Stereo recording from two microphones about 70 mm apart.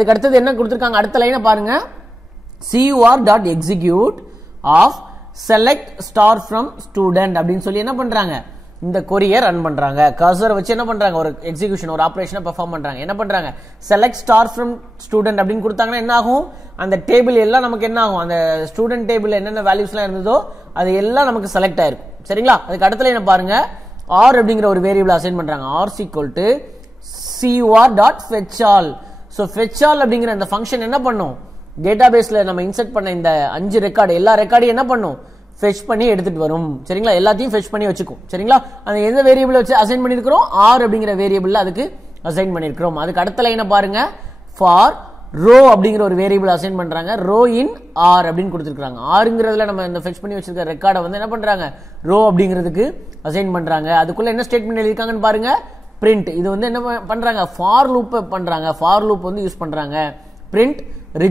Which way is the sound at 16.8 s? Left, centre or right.
Right.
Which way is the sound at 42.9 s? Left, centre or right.
Right.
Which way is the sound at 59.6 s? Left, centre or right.
Right.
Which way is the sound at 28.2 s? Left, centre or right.
Right.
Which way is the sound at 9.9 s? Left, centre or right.
Right.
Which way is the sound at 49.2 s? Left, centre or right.
Right.